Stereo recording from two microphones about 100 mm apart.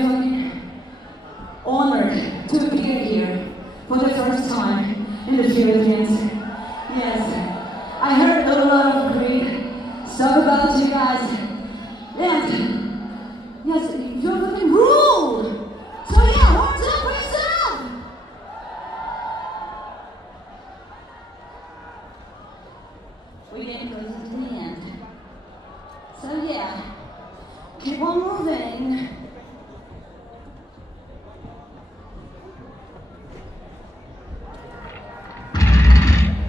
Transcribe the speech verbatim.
Honored to appear here for the first time in the Philippines. Yes, I heard a lot of great stuff about you guys. And yes, you're fucking rule. So yeah, horns up for yourself. We didn't close it to the end. So yeah, keep on moving.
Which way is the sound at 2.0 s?
50° left (ahead or behind).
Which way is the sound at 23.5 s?
45° left (ahead or behind).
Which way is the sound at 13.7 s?
50° left (ahead or behind).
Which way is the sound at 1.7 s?
60° left (ahead or behind).